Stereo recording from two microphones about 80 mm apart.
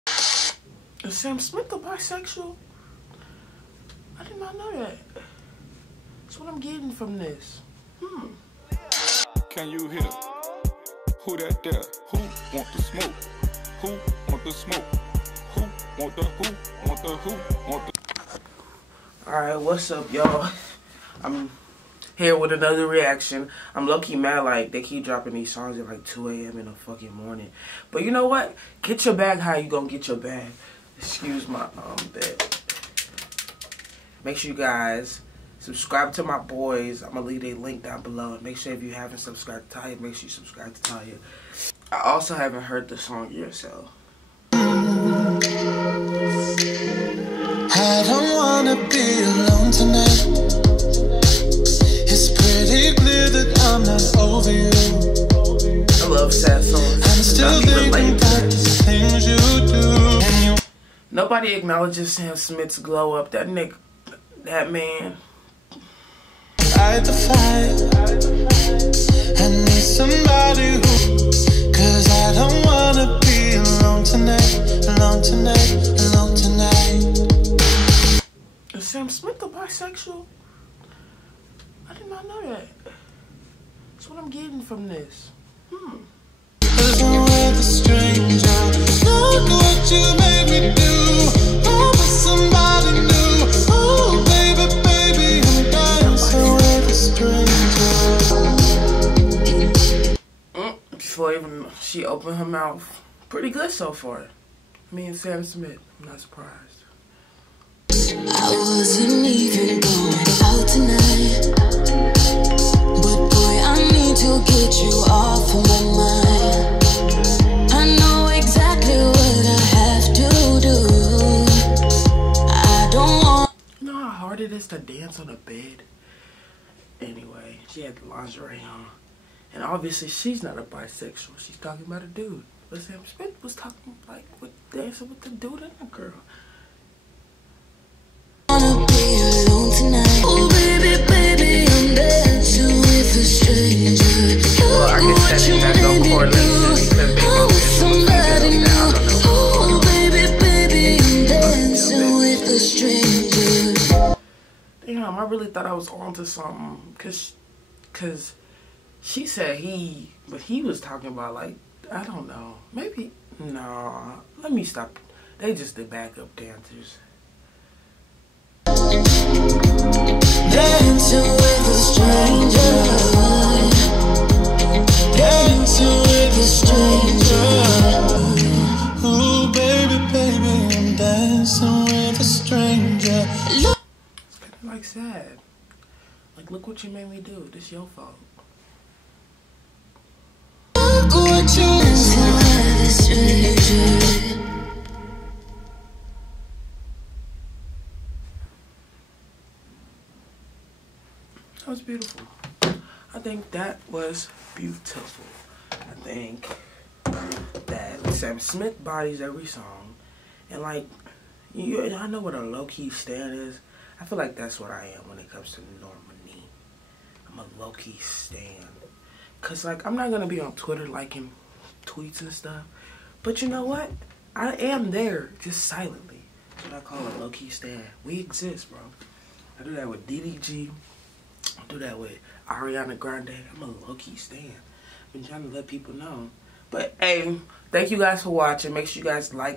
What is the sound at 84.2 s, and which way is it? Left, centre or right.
Speech, centre.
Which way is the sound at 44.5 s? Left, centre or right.
Centre.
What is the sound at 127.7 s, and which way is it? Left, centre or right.
Speech, centre.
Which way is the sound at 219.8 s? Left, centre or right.
Right.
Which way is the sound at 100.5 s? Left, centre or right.
Centre.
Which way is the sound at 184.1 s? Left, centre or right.
Centre.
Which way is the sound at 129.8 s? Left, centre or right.
Centre.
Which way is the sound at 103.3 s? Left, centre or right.
Centre.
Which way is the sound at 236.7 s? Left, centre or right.
Centre.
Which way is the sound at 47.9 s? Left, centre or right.
Centre.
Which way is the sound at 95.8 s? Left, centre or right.
Centre.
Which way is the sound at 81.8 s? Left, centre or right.
Centre.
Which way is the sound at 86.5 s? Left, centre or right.
Centre.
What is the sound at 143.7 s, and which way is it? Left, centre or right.
Music, centre.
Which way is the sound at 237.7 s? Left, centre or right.
Centre.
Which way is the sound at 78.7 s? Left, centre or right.
Centre.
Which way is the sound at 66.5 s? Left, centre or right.
Centre.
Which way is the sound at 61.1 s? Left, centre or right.
Centre.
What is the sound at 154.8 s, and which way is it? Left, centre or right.
Speech, centre.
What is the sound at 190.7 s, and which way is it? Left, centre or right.
Music, centre.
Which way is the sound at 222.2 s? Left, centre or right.
Centre.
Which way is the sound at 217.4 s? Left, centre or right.
Centre.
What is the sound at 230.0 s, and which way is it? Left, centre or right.
Speech, centre.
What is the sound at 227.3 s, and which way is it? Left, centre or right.
Speech, centre.